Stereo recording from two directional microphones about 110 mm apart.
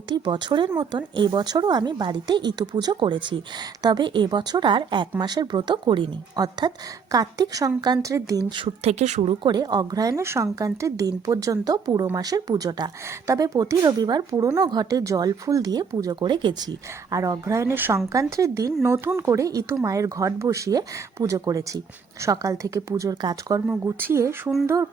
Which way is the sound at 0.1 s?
45° right (ahead or behind).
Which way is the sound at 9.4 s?
40° right (ahead or behind).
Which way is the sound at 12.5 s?
35° right (ahead or behind).